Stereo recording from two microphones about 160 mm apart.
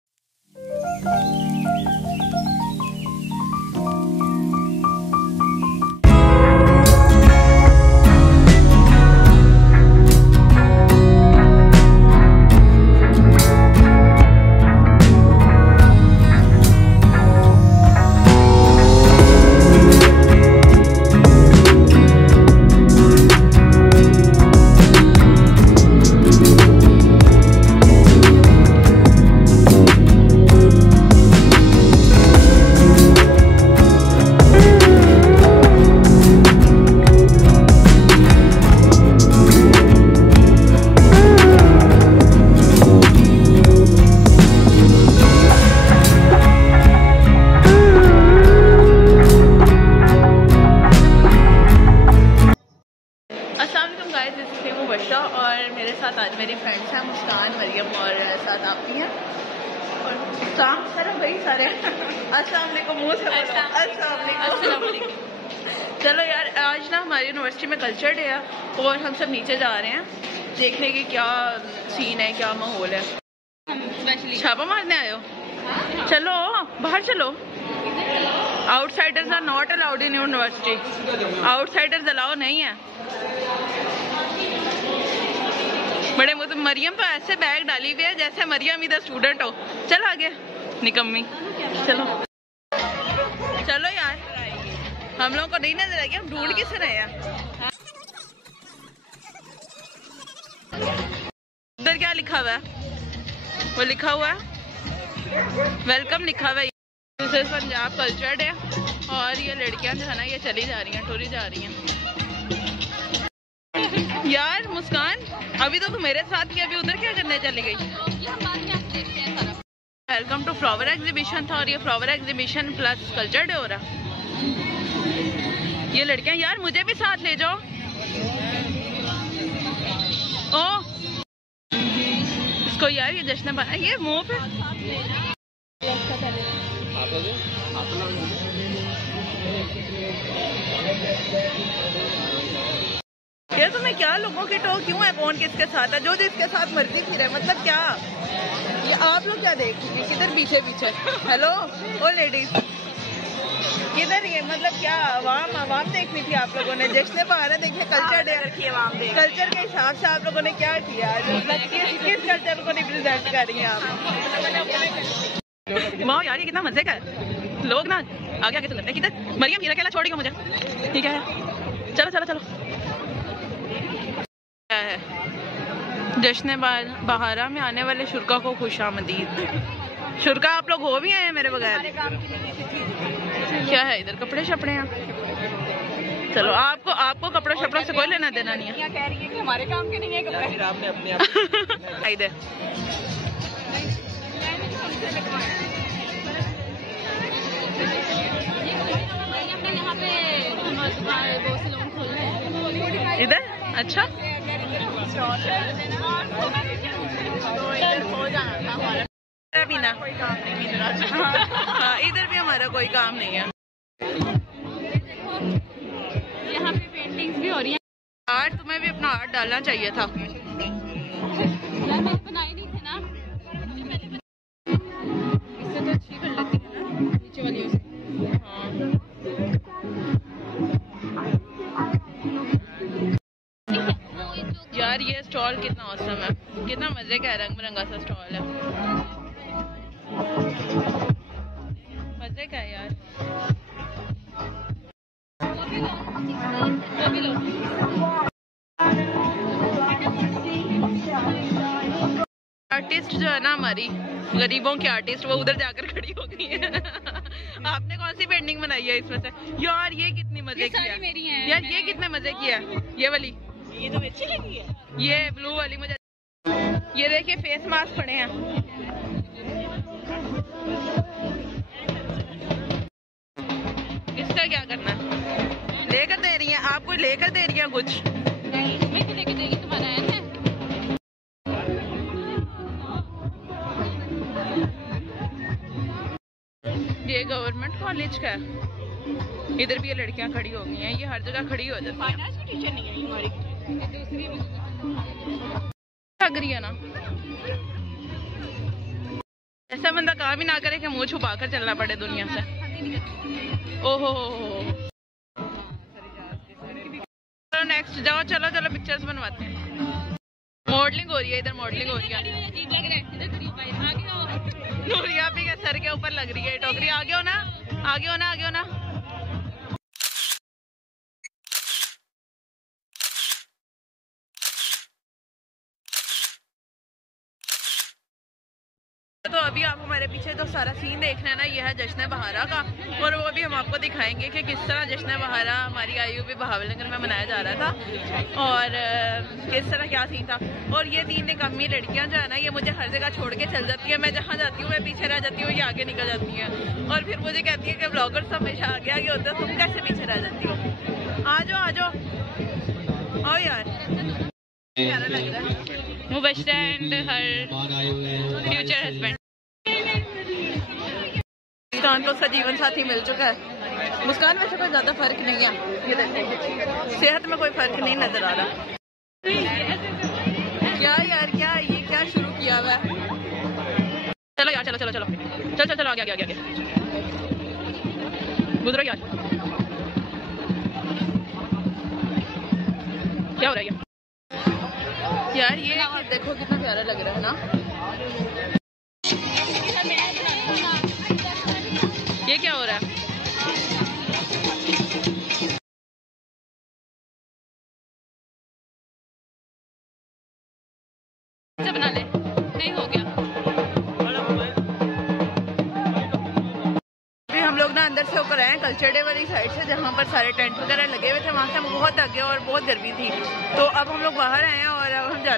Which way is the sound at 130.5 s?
5° right (ahead or behind).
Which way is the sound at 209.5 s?
10° left (ahead or behind).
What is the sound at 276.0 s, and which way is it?
Speech, 20° right (ahead or behind).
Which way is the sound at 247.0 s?
70° right (ahead or behind).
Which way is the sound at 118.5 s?
30° right (ahead or behind).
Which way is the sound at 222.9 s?
5° left (ahead or behind).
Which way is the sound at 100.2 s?
Centre (ahead or behind).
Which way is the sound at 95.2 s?
5° right (ahead or behind).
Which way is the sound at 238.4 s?
35° right (ahead or behind).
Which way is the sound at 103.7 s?
Centre (ahead or behind).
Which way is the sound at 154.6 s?
10° left (ahead or behind).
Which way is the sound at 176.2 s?
5° right (ahead or behind).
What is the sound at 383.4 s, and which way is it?
Speech, centre (ahead or behind).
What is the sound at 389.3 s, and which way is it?
Music, 40° right (ahead or behind).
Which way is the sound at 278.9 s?
45° right (ahead or behind).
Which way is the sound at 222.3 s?
25° left (ahead or behind).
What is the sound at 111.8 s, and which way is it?
Music, 40° left (ahead or behind).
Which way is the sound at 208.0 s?
Centre (ahead or behind).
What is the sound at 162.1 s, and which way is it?
Chatter, 10° left (ahead or behind).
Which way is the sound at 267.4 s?
10° right (ahead or behind).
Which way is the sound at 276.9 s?
15° right (ahead or behind).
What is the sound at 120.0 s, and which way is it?
Speech, centre (ahead or behind).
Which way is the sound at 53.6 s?
5° left (ahead or behind).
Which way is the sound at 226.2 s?
50° left (ahead or behind).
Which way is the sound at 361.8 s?
15° left (ahead or behind).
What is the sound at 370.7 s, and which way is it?
Music, 25° left (ahead or behind).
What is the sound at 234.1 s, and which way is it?
Music, 35° right (ahead or behind).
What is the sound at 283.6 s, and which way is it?
Music, 30° right (ahead or behind).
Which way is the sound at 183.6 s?
Centre (ahead or behind).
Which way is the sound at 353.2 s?
15° left (ahead or behind).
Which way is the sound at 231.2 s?
20° right (ahead or behind).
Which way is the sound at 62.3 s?
20° left (ahead or behind).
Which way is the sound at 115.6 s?
Centre (ahead or behind).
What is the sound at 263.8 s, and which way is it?
Speech, 45° right (ahead or behind).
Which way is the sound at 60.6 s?
20° left (ahead or behind).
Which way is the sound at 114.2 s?
Centre (ahead or behind).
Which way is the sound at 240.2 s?
35° right (ahead or behind).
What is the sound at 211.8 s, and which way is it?
Speech, 10° left (ahead or behind).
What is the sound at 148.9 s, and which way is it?
Speech, 30° left (ahead or behind).